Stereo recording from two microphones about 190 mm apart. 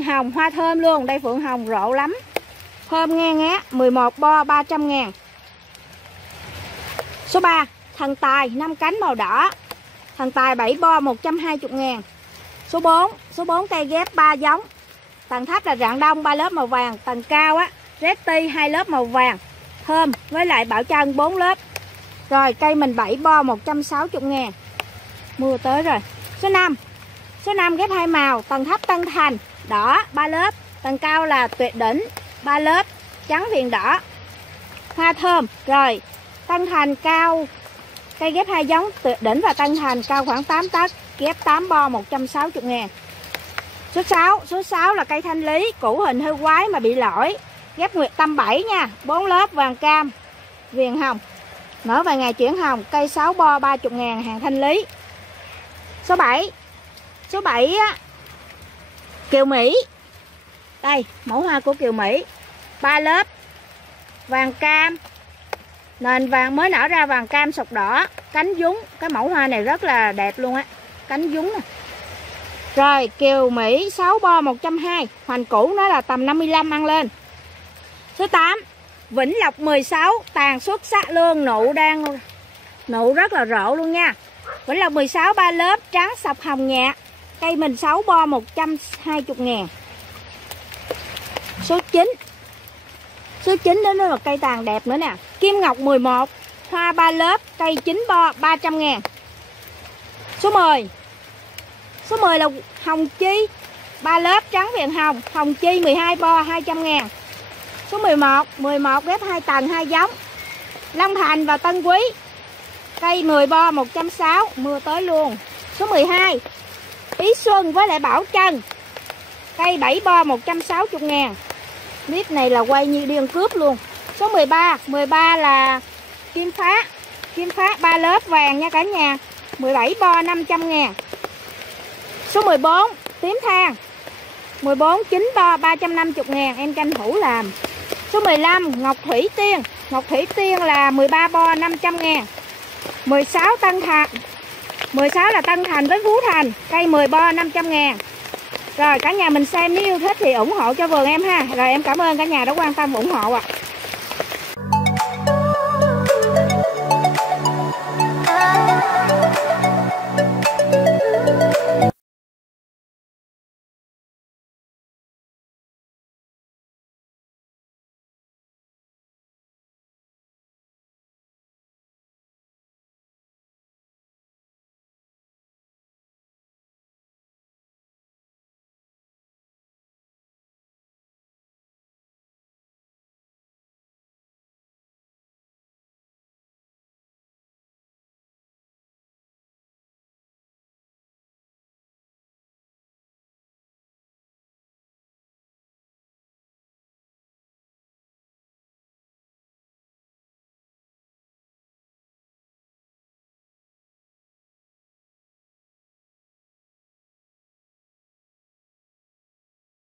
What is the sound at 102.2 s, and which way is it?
Speech, 15° right (ahead or behind).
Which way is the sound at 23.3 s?
10° right (ahead or behind).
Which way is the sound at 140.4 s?
5° right (ahead or behind).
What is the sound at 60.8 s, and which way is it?
Speech, 30° right (ahead or behind).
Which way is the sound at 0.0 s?
5° right (ahead or behind).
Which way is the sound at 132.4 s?
5° right (ahead or behind).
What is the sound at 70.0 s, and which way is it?
Speech, centre (ahead or behind).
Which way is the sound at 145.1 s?
Centre (ahead or behind).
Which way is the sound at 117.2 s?
10° right (ahead or behind).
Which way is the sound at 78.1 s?
5° right (ahead or behind).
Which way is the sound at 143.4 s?
Centre (ahead or behind).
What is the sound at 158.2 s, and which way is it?
Music, centre (ahead or behind).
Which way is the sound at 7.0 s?
5° left (ahead or behind).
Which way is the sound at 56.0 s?
5° right (ahead or behind).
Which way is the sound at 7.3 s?
5° right (ahead or behind).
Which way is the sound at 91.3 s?
5° right (ahead or behind).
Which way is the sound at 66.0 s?
Centre (ahead or behind).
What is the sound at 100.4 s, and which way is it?
Speech, 5° right (ahead or behind).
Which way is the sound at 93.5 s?
15° right (ahead or behind).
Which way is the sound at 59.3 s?
15° right (ahead or behind).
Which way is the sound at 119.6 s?
5° right (ahead or behind).